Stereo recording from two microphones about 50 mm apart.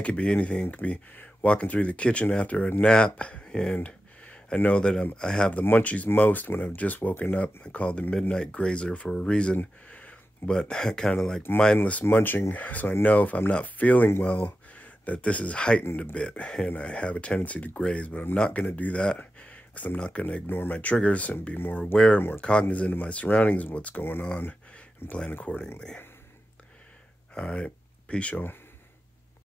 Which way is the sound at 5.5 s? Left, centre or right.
Left.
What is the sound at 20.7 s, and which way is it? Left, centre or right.
Speech, left.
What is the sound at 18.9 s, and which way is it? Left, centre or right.
Speech, centre.